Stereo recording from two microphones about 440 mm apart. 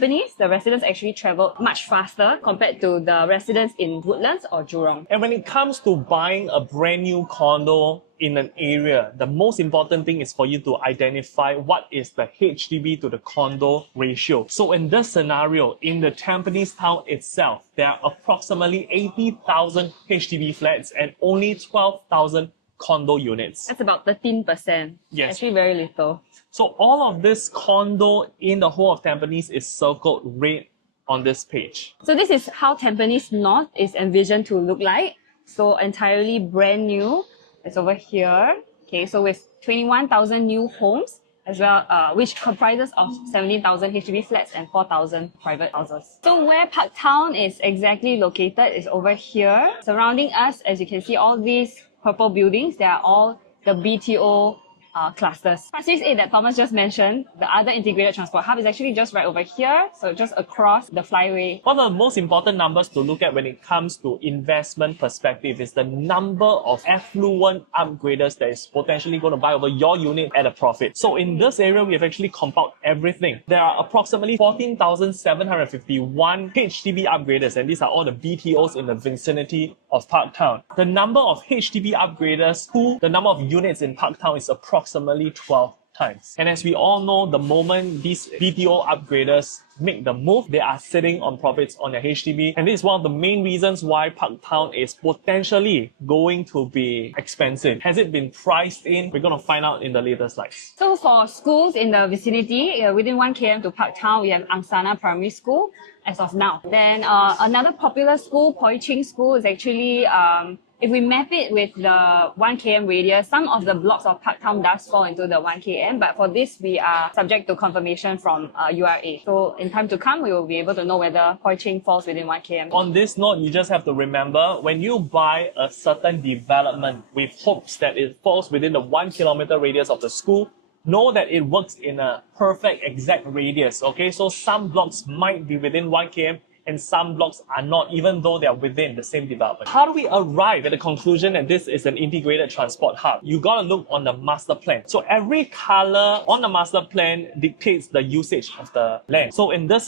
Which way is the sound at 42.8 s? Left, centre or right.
Left.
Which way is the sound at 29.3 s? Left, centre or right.
Right.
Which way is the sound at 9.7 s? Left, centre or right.
Right.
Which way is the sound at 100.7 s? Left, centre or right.
Left.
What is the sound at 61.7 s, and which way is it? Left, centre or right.
A man's voice, right.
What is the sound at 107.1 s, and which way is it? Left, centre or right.
Speech, left.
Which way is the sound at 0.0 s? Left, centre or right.
Left.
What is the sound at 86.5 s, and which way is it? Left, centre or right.
Speech, right.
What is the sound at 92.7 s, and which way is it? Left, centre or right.
Speech, right.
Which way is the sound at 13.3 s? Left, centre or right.
Right.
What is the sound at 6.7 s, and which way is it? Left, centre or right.
Speech, right.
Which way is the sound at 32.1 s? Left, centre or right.
Left.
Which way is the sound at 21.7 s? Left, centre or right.
Right.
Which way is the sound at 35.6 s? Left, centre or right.
Left.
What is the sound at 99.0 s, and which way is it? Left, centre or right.
Speech, right.